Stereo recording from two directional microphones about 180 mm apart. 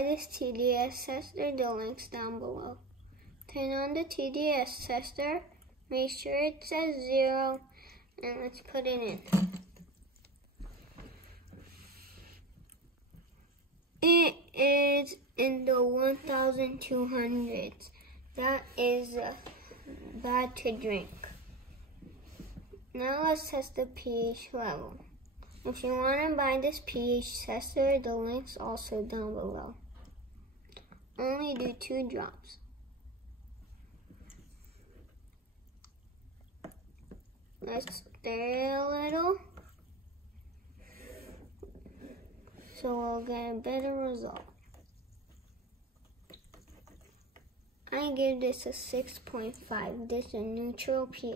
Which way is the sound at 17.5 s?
55° right (ahead or behind).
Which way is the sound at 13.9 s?
60° right (ahead or behind).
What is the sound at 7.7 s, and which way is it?
Speech, 55° right (ahead or behind).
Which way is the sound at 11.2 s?
55° right (ahead or behind).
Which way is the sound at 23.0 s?
55° right (ahead or behind).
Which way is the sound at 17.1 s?
55° right (ahead or behind).